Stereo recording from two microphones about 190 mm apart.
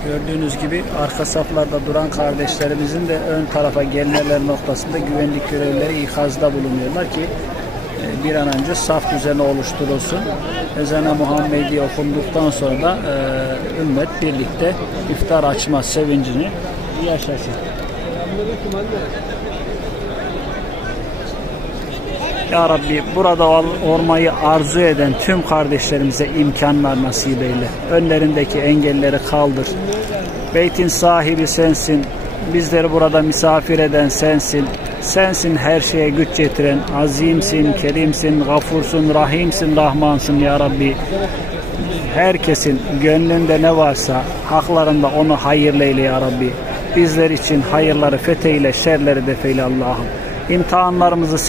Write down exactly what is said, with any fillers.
Gördüğünüz gibi arka saflarda duran kardeşlerimizin de ön tarafa gelmeler noktasında güvenlik görevlileri ikazda bulunuyorlar ki bir an önce saf düzeni oluşturulsun. Ezan-ı Muhammedi okunduktan sonra da e, ümmet birlikte iftar açma sevincini yaşasın. Ya Rabbi, burada olmayı arzu eden tüm kardeşlerimize imkanlar nasip eyle. Önlerindeki engelleri kaldır. Beytin sahibi sensin. Bizleri burada misafir eden sensin. Sensin her şeye güç getiren. Azimsin, kerimsin, gafursun, rahimsin, rahmansın ya Rabbi. Herkesin gönlünde ne varsa haklarında onu hayırlı eyle ya Rabbi. Bizler için hayırları fetheyle, şerleri defeyle Allah'ım. İmtihanlarımızı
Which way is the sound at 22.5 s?
10° left (ahead or behind).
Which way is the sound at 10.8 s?
20° left (ahead or behind).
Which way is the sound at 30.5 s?
15° left (ahead or behind).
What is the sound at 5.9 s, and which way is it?
Speech, 20° left (ahead or behind).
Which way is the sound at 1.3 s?
15° left (ahead or behind).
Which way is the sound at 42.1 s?
10° left (ahead or behind).